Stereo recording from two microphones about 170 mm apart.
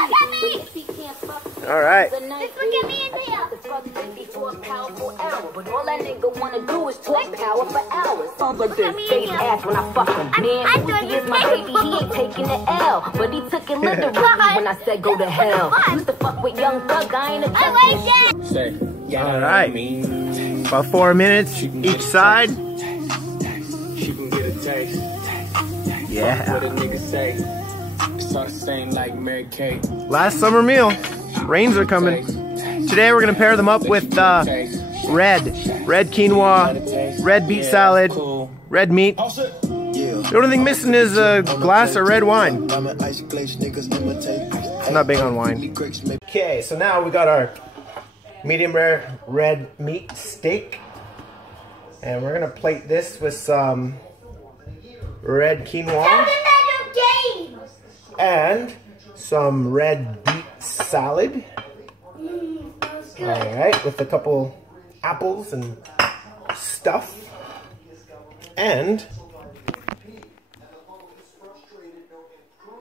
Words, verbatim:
All right. This one get me in here. Powerful hour, but all that nigga wanna do is talk power for hours. Sounds like this face ass when I fuck him. Man, Uzi is my baby, he ain't taking the L, but he took it literally when I said go to hell. Used to fuck with Young Thug, I ain't a like Say, yeah. All right. About four minutes each side. She can get a taste. Yeah. What a nigga say. It's all the same like Mary Kate. Last summer meal. Rains are coming. Today we're gonna pair them up with uh, red, red quinoa, red beet salad, red meat. The only thing missing is a glass of red wine. I'm not big on wine. Okay, so now we got our medium rare red meat steak, and we're gonna plate this with some red quinoa and some red beet salad. All right, with a couple apples and stuff, and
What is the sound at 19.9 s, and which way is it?
Music, 50° right (ahead or behind).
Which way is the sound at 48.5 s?
20° left (ahead or behind).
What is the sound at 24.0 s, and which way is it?
Music, 35° right (ahead or behind).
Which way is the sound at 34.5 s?
55° right (ahead or behind).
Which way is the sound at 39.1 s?
55° right (ahead or behind).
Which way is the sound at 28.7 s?
50° right (ahead or behind).